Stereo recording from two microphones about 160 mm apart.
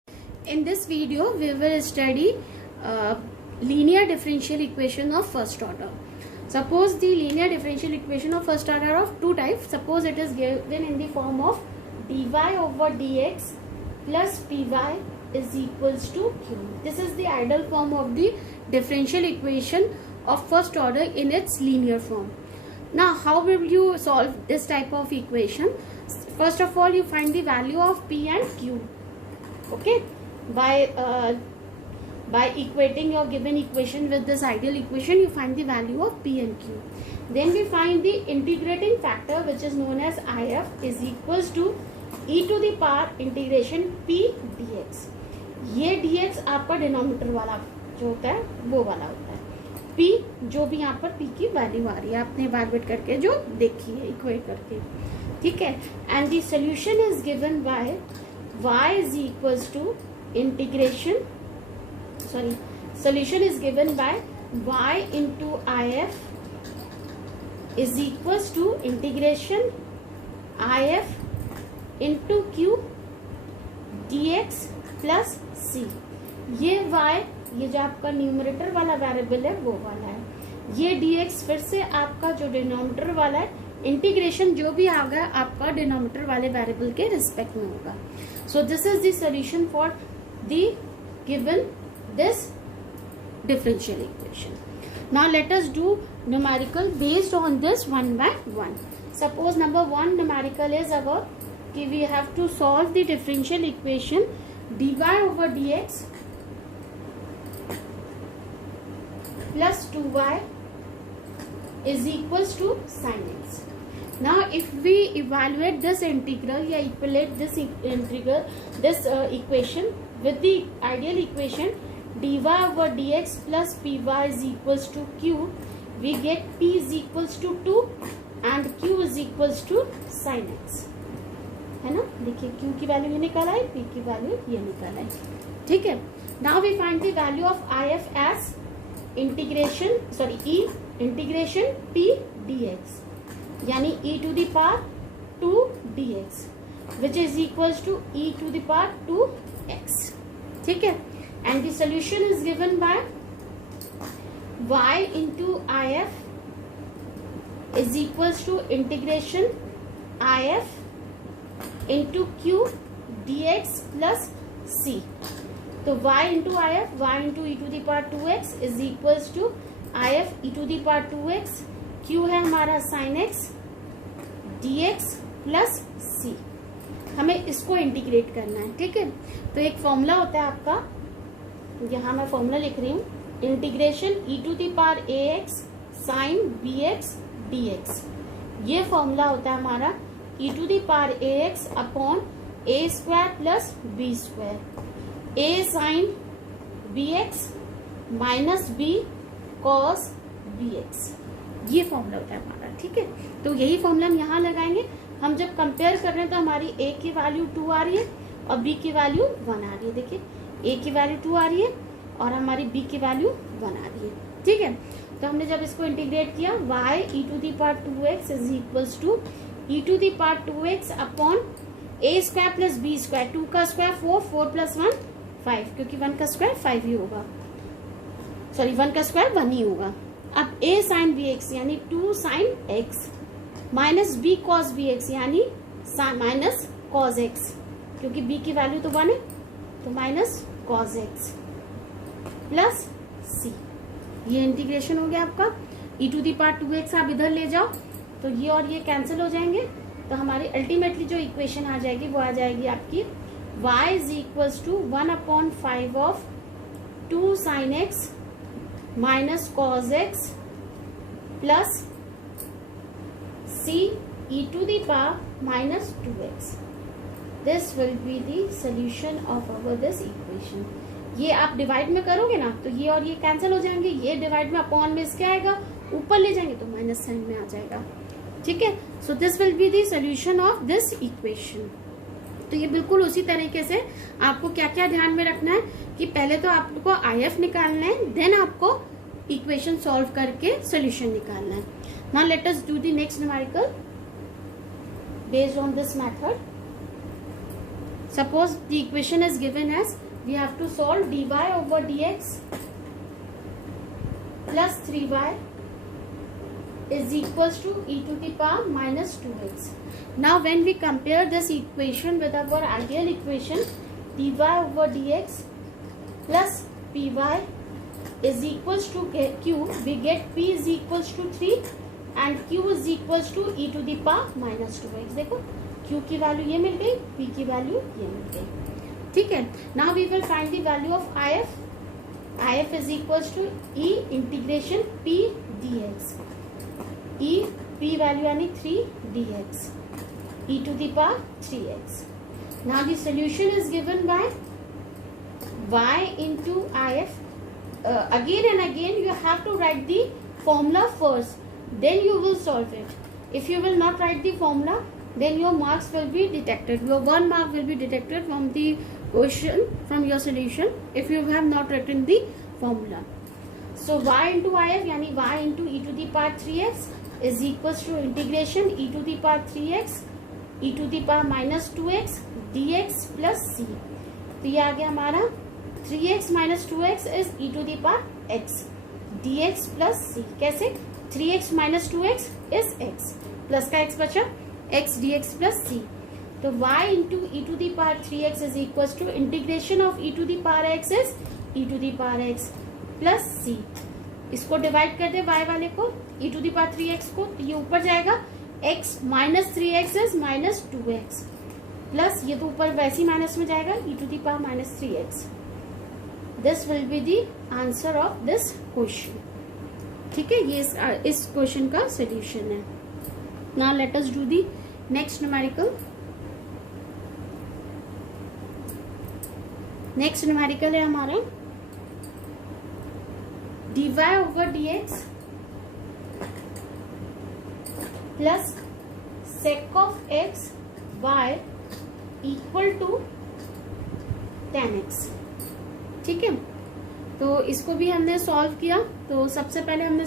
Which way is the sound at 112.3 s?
50° right (ahead or behind).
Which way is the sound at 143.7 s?
45° right (ahead or behind).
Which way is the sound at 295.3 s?
45° right (ahead or behind).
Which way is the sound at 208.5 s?
45° right (ahead or behind).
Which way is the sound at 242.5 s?
50° right (ahead or behind).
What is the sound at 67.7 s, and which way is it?
A woman's voice, 50° right (ahead or behind).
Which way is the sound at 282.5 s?
55° right (ahead or behind).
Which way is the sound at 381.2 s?
50° right (ahead or behind).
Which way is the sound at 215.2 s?
50° right (ahead or behind).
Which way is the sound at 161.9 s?
50° right (ahead or behind).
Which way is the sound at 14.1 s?
50° right (ahead or behind).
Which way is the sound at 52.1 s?
65° right (ahead or behind).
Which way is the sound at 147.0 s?
45° right (ahead or behind).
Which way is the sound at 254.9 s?
50° right (ahead or behind).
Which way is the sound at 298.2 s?
50° right (ahead or behind).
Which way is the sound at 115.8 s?
60° right (ahead or behind).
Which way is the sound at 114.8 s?
65° right (ahead or behind).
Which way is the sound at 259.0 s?
50° right (ahead or behind).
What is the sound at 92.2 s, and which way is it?
A woman's voice, 50° right (ahead or behind).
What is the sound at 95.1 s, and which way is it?
A woman's voice, 50° right (ahead or behind).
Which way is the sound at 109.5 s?
55° right (ahead or behind).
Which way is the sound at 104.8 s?
65° right (ahead or behind).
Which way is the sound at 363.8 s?
55° right (ahead or behind).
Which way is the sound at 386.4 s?
50° right (ahead or behind).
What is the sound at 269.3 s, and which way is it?
A woman's voice, 55° right (ahead or behind).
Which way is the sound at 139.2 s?
50° right (ahead or behind).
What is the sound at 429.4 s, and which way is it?
A woman's voice, 50° right (ahead or behind).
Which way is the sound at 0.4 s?
65° right (ahead or behind).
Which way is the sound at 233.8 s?
40° right (ahead or behind).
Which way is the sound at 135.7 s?
65° right (ahead or behind).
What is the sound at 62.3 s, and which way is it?
A woman's voice, 45° right (ahead or behind).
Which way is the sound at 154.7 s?
50° right (ahead or behind).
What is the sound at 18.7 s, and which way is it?
A woman's voice, 70° right (ahead or behind).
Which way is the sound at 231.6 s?
45° right (ahead or behind).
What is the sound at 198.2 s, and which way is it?
A woman's voice, 40° right (ahead or behind).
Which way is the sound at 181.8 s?
45° right (ahead or behind).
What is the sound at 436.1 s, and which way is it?
A woman's voice, 60° right (ahead or behind).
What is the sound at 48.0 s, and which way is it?
A woman's voice, 50° right (ahead or behind).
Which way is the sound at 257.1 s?
50° right (ahead or behind).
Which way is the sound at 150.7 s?
65° right (ahead or behind).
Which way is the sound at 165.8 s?
50° right (ahead or behind).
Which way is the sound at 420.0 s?
55° right (ahead or behind).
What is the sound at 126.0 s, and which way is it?
A woman's voice, 45° right (ahead or behind).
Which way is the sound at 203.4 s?
60° right (ahead or behind).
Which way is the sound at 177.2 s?
50° right (ahead or behind).